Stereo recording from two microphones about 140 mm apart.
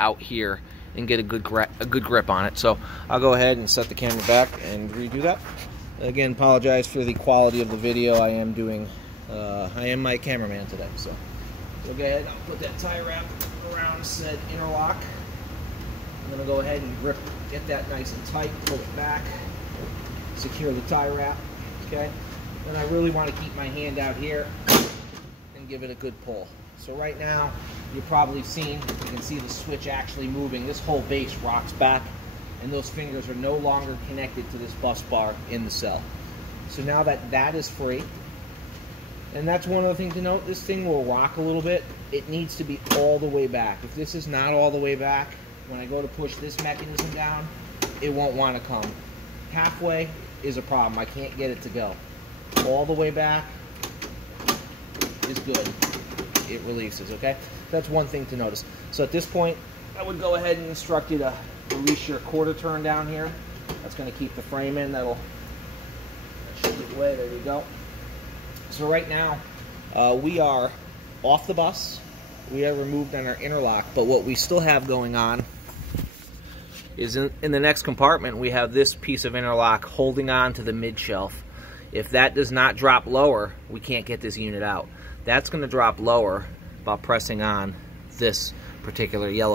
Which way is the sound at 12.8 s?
85° right.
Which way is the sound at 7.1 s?
50° right (ahead or behind).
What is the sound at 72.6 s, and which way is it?
Speech, 80° right.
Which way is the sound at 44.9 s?
90° right.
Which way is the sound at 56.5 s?
90° right.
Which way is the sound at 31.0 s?
70° right (ahead or behind).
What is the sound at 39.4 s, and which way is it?
Speech, 90° right.